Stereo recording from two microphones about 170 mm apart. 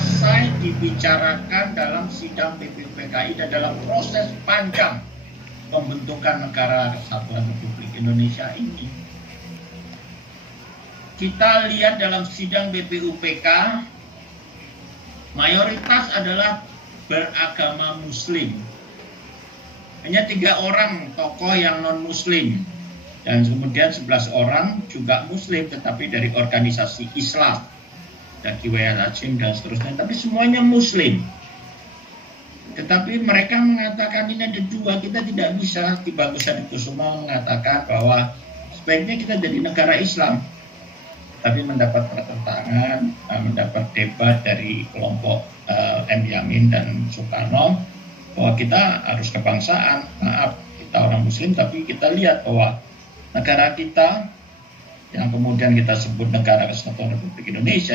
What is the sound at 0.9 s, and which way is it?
A man's voice, 60° right (ahead or behind).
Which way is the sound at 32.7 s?
60° right (ahead or behind).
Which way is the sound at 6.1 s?
65° right (ahead or behind).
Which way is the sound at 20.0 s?
60° right (ahead or behind).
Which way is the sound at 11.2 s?
65° right (ahead or behind).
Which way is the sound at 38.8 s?
65° right (ahead or behind).